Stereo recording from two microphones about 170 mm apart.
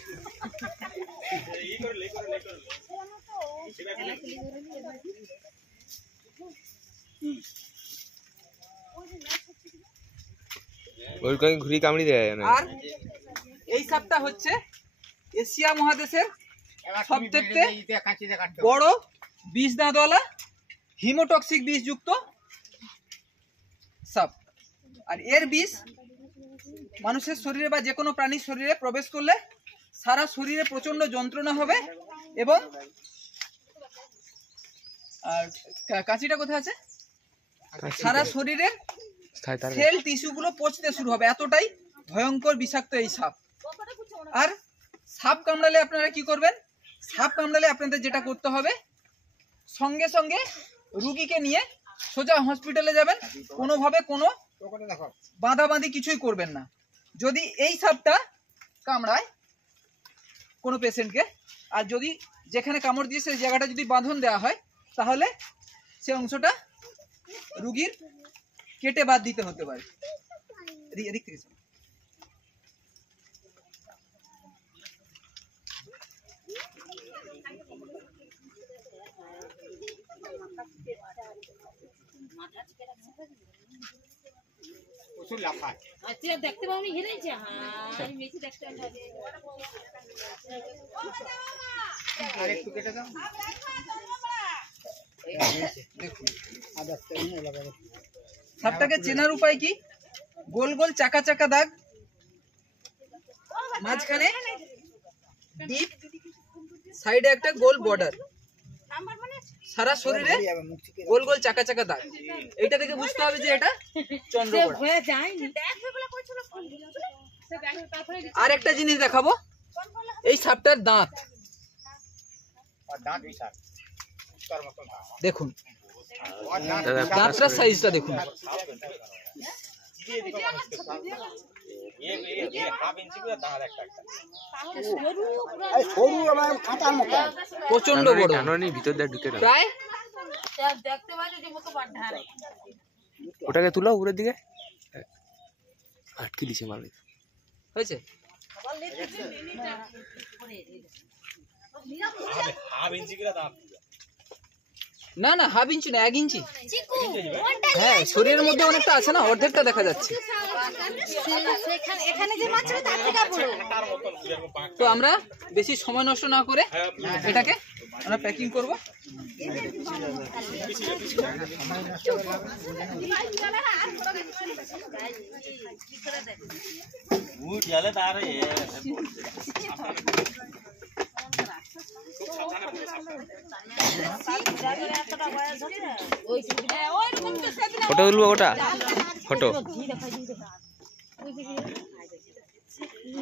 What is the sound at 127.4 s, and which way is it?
Speech, 30° left (ahead or behind).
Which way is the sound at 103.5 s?
Centre (ahead or behind).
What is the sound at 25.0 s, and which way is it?
Speech, centre (ahead or behind).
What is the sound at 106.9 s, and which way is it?
Speech, centre (ahead or behind).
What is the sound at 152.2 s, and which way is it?
Speech, 35° right (ahead or behind).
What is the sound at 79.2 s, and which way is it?
Clip-clop, 30° left (ahead or behind).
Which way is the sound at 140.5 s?
20° right (ahead or behind).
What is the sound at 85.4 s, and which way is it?
Speech, 25° left (ahead or behind).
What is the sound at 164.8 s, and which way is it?
Speech, 25° left (ahead or behind).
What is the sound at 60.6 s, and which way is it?
Speech, 10° left (ahead or behind).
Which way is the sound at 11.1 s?
5° left (ahead or behind).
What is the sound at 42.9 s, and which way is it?
Speech, 5° right (ahead or behind).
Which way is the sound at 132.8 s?
45° right (ahead or behind).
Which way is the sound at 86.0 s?
35° left (ahead or behind).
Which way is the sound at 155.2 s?
30° left (ahead or behind).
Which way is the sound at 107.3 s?
Centre (ahead or behind).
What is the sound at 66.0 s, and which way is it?
Speech, 5° left (ahead or behind).